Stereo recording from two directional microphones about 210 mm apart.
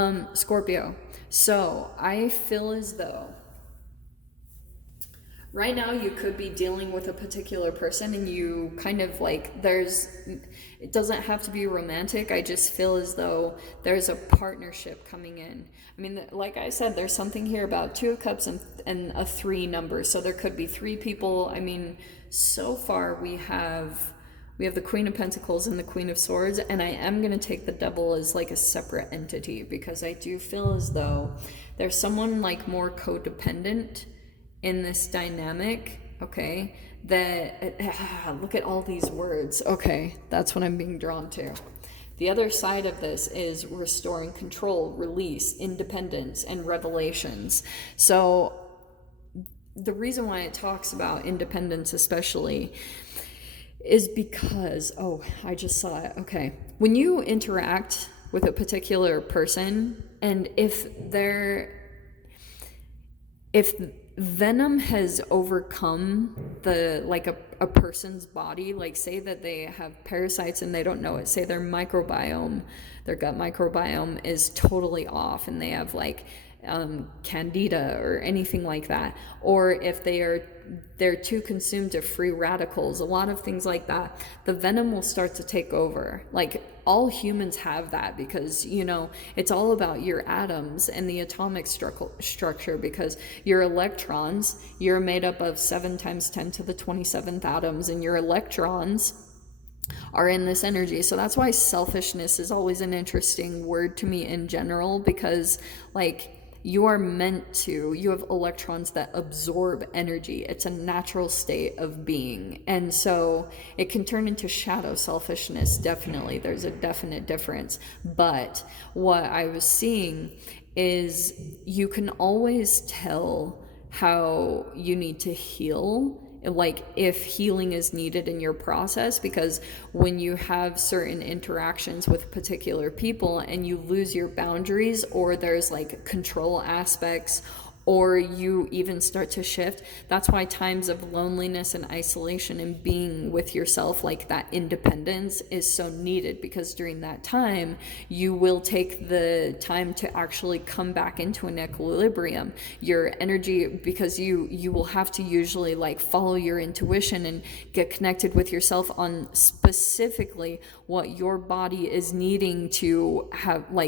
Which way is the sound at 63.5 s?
50° left (ahead or behind).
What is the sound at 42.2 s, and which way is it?
A woman's voice, 25° left (ahead or behind).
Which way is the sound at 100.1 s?
40° left (ahead or behind).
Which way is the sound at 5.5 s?
35° left (ahead or behind).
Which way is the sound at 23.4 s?
45° left (ahead or behind).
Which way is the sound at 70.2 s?
45° left (ahead or behind).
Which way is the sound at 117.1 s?
40° left (ahead or behind).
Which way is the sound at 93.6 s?
40° left (ahead or behind).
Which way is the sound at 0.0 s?
45° left (ahead or behind).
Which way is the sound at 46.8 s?
35° left (ahead or behind).